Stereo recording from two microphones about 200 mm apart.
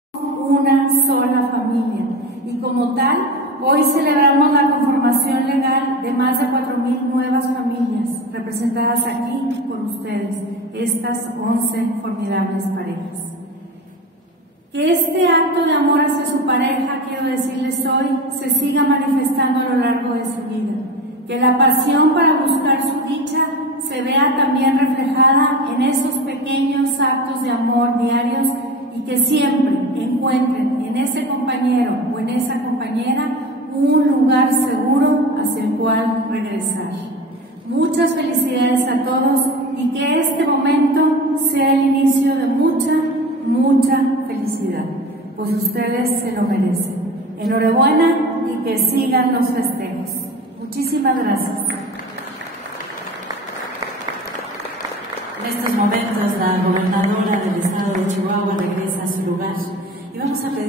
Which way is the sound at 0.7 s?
55° right (ahead or behind).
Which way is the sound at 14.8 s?
60° right (ahead or behind).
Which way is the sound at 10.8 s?
55° right (ahead or behind).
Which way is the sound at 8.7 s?
60° right (ahead or behind).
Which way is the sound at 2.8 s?
55° right (ahead or behind).